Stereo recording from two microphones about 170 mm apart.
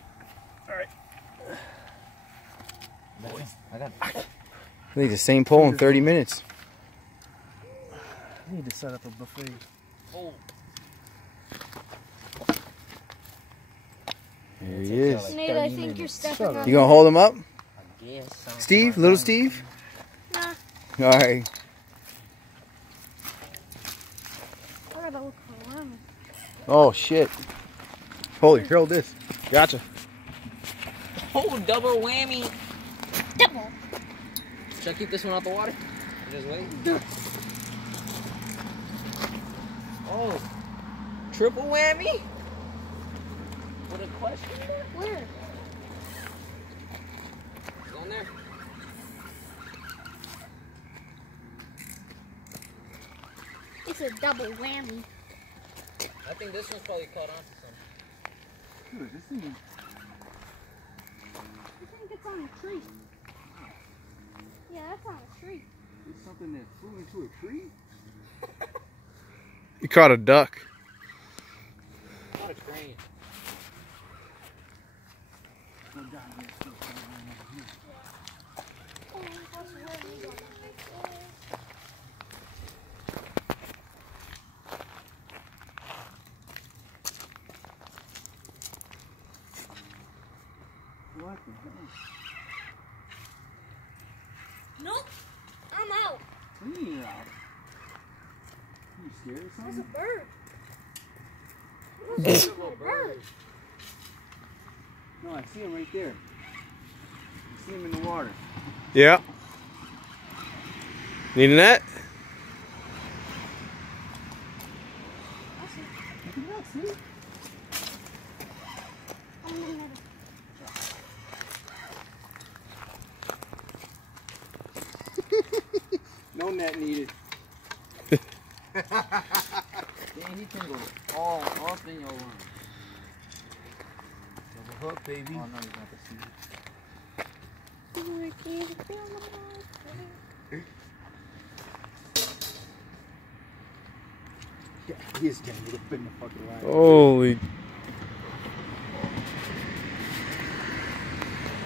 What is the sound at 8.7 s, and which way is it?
Speech, 5° right (ahead or behind).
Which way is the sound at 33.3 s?
45° left (ahead or behind).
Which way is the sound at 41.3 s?
55° right (ahead or behind).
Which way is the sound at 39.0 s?
25° left (ahead or behind).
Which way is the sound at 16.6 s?
15° left (ahead or behind).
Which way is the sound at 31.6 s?
40° right (ahead or behind).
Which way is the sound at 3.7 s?
15° left (ahead or behind).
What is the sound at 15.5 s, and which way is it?
Speech, centre (ahead or behind).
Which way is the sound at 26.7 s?
10° left (ahead or behind).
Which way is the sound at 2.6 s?
10° left (ahead or behind).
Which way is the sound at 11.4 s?
10° left (ahead or behind).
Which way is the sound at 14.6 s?
10° left (ahead or behind).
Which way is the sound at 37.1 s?
30° left (ahead or behind).